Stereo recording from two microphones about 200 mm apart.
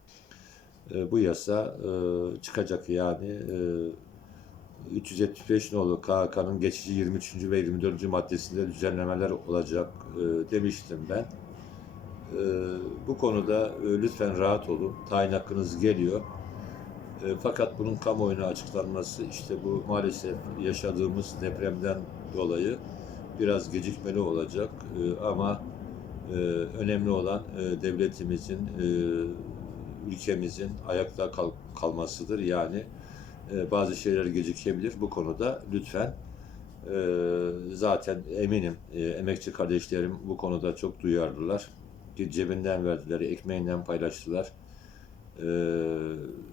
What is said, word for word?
E, bu yasa e, çıkacak yani e, üç yüz yetmiş beş nolu K H K'nın geçici yirmi üçüncü ve yirmi dördüncü maddesinde düzenlemeler olacak e, demiştim ben. E, bu konuda e, lütfen rahat olun. Tayin hakkınız geliyor. E, fakat bunun kamuoyuna açıklanması işte bu maalesef yaşadığımız depremden dolayı biraz gecikmeli olacak. E, ama e, önemli olan e, devletimizin, e, ülkemizin ayakta kal- kalmasıdır. Yani e, bazı şeyler gecikebilir. Bu konuda lütfen e, zaten eminim e, emekçi kardeşlerim bu konuda çok duyarlılar. Cebinden verdiler, ekmeğinden paylaştılar. E,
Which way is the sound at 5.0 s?
Centre (ahead or behind).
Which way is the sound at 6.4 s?
Centre (ahead or behind).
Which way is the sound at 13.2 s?
5° left (ahead or behind).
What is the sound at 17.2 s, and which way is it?
Speech, centre (ahead or behind).